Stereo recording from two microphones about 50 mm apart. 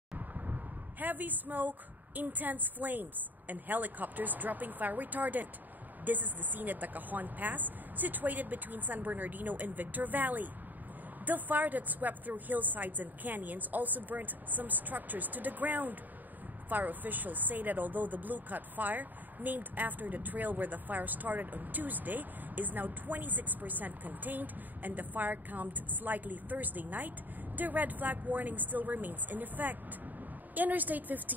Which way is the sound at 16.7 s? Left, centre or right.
Right.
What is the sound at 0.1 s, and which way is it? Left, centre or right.
Speech, right.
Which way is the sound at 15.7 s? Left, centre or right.
Right.